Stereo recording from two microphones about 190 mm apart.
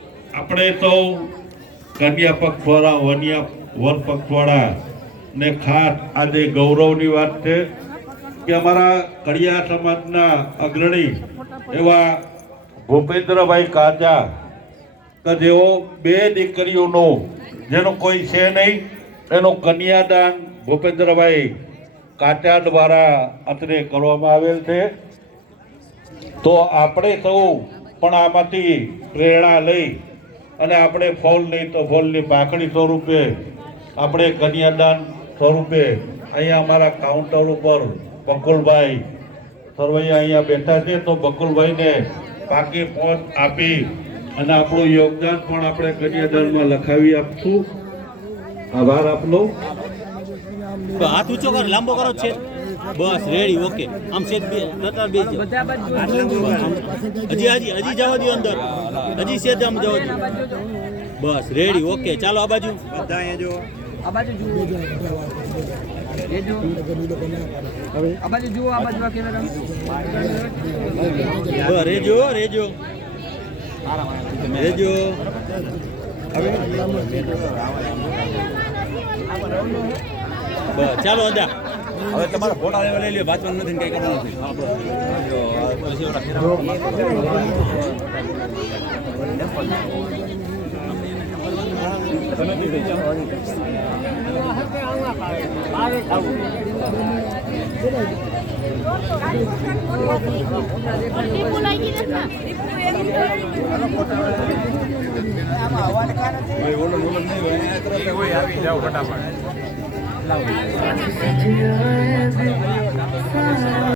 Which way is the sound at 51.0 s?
40° left (ahead or behind).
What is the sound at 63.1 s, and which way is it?
A man's voice, 55° left (ahead or behind).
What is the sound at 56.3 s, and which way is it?
A man's voice, 45° left (ahead or behind).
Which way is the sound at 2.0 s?
55° right (ahead or behind).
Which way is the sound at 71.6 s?
40° left (ahead or behind).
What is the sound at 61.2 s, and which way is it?
A man's voice, 40° left (ahead or behind).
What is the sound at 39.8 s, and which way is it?
A man's voice, 25° left (ahead or behind).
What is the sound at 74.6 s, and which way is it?
Speech, 35° left (ahead or behind).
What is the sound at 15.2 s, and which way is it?
A man's voice, 65° right (ahead or behind).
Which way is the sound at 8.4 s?
60° left (ahead or behind).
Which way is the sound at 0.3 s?
40° right (ahead or behind).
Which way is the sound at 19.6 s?
50° right (ahead or behind).